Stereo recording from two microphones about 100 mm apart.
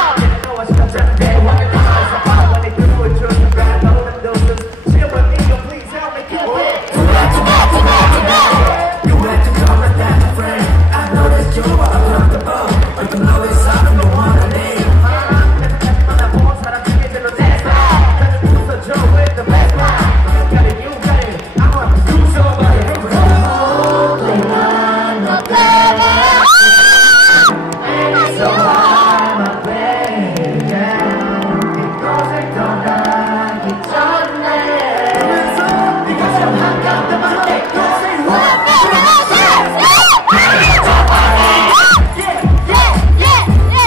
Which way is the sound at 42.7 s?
45° right (ahead or behind).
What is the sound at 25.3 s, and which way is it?
Music, 50° right (ahead or behind).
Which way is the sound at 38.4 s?
50° right (ahead or behind).